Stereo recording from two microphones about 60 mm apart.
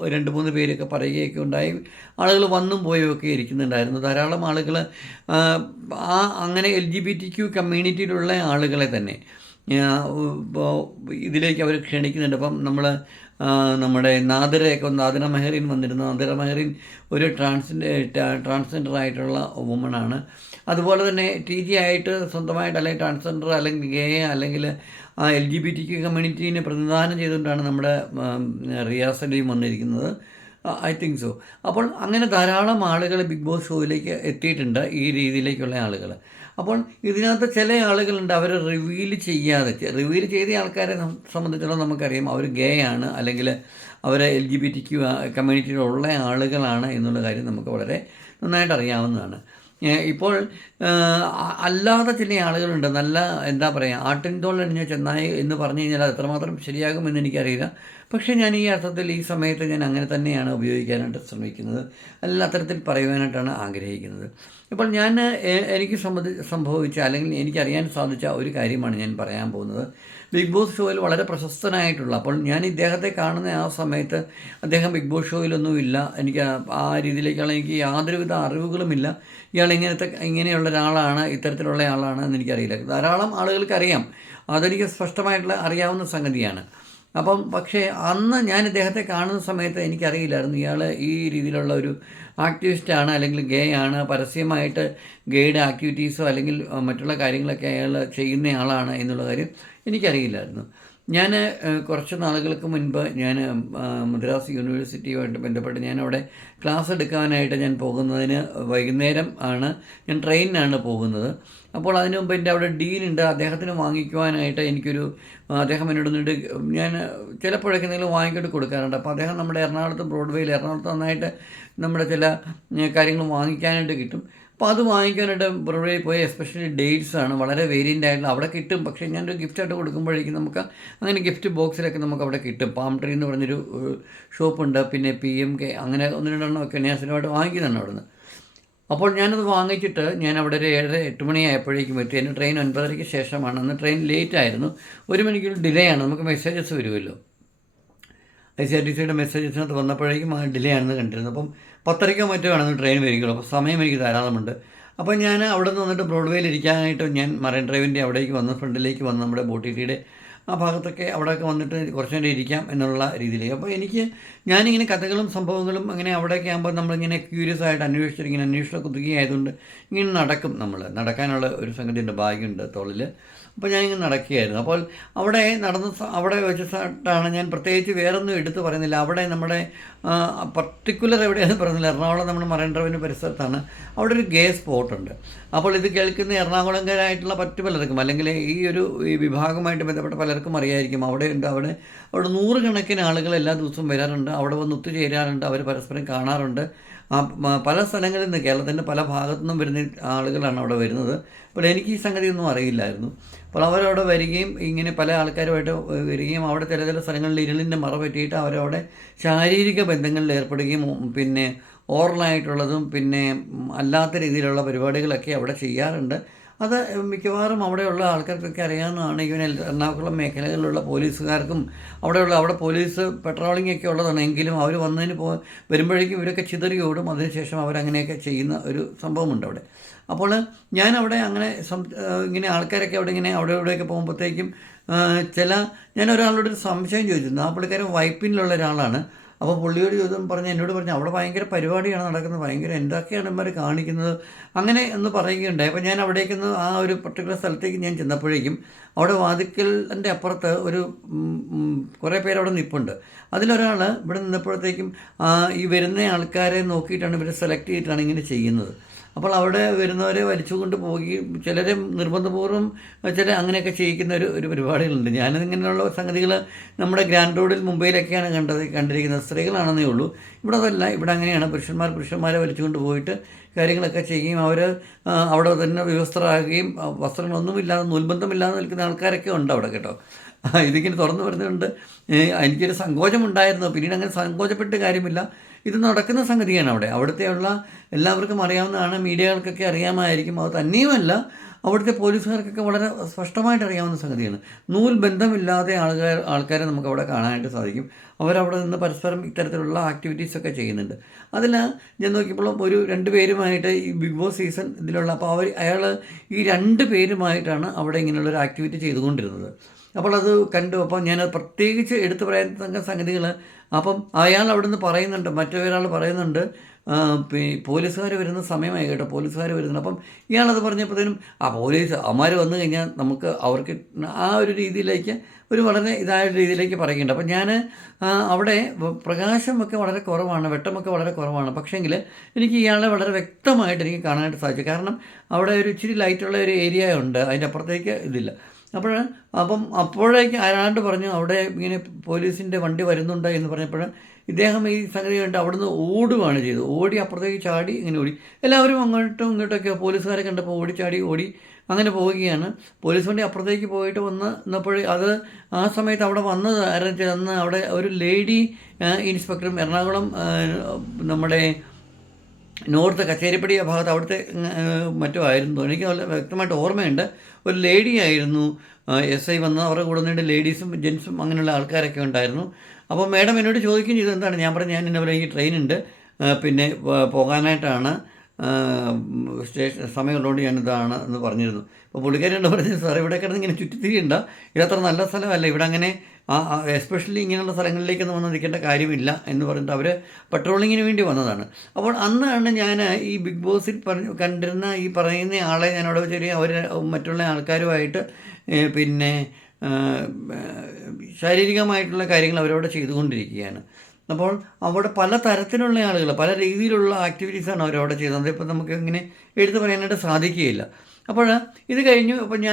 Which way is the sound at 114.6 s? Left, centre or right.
Right.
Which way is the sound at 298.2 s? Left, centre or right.
Right.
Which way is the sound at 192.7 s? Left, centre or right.
Centre.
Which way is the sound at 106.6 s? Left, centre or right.
Right.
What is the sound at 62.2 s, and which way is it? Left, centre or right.
Speech, right.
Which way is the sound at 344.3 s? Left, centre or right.
Right.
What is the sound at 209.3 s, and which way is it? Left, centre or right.
Speech, right.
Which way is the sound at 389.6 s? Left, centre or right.
Right.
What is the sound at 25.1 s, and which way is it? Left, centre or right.
Speech, right.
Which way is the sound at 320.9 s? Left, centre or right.
Right.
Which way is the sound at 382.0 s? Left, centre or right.
Right.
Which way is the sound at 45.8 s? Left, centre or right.
Right.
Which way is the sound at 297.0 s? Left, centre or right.
Right.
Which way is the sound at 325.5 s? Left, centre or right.
Right.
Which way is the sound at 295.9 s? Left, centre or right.
Right.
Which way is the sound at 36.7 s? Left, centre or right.
Right.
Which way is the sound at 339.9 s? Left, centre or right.
Right.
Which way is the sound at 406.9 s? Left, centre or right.
Centre.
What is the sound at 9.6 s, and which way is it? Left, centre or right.
Speech, right.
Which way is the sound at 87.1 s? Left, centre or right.
Right.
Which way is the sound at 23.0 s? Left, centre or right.
Right.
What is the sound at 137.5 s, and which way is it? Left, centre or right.
A man's voice, right.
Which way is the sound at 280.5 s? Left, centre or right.
Right.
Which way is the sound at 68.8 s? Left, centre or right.
Right.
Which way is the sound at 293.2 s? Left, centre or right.
Right.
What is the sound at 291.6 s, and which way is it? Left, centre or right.
Speech, right.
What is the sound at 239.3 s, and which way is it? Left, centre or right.
Speech, right.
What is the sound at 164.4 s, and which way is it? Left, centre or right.
Speech, right.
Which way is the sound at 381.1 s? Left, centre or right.
Right.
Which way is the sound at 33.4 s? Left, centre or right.
Right.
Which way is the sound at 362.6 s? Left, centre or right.
Right.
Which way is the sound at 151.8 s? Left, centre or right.
Right.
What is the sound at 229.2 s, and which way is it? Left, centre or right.
Speech, right.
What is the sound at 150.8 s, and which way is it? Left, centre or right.
Speech, right.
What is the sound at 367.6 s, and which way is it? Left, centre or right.
A man's voice, right.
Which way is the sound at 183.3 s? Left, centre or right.
Right.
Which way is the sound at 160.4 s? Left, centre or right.
Right.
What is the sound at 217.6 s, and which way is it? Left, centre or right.
Speech, right.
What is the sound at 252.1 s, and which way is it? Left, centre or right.
A man's voice, right.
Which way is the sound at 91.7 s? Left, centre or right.
Right.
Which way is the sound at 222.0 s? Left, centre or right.
Right.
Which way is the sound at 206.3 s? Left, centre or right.
Right.